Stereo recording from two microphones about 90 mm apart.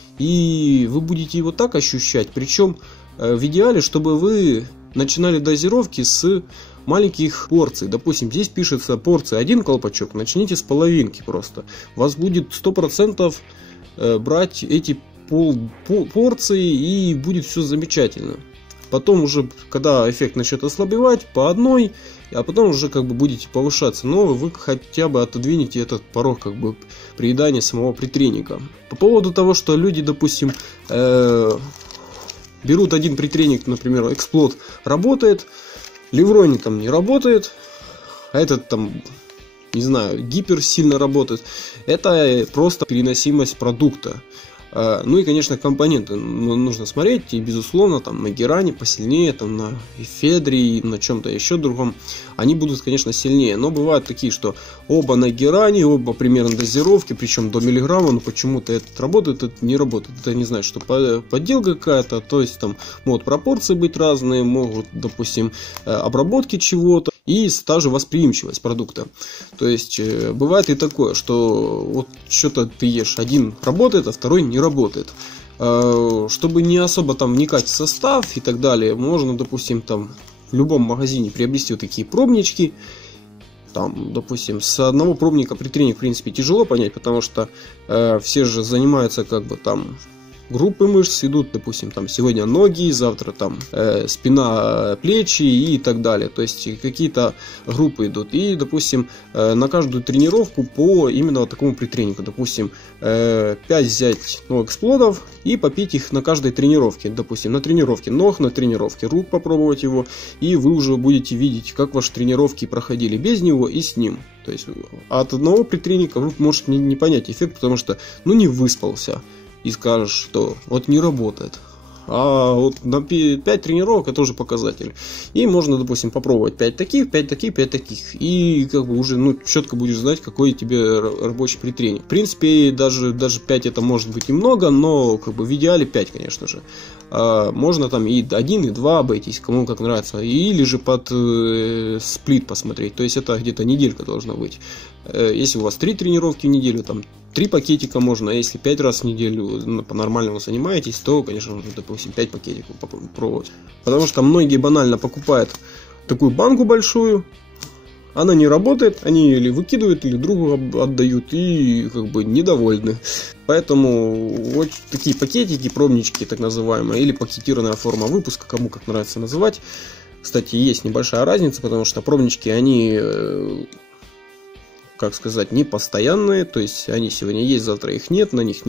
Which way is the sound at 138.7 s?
40° left (ahead or behind).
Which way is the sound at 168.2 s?
35° left (ahead or behind).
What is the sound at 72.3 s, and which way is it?
Speech, 40° left (ahead or behind).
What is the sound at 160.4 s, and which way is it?
Speech, 35° left (ahead or behind).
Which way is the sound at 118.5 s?
30° left (ahead or behind).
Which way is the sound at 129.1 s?
25° left (ahead or behind).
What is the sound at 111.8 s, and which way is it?
Speech, 45° left (ahead or behind).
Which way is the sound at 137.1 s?
55° left (ahead or behind).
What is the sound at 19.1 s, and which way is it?
Speech, 40° left (ahead or behind).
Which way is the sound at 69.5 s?
55° left (ahead or behind).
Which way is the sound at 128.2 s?
55° left (ahead or behind).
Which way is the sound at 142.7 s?
55° left (ahead or behind).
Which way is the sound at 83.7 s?
45° left (ahead or behind).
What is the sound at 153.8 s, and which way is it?
Speech, 25° left (ahead or behind).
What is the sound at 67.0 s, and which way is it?
Speech, 55° left (ahead or behind).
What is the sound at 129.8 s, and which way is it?
Speech, 60° left (ahead or behind).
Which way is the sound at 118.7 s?
45° left (ahead or behind).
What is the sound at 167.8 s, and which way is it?
Speech, 25° left (ahead or behind).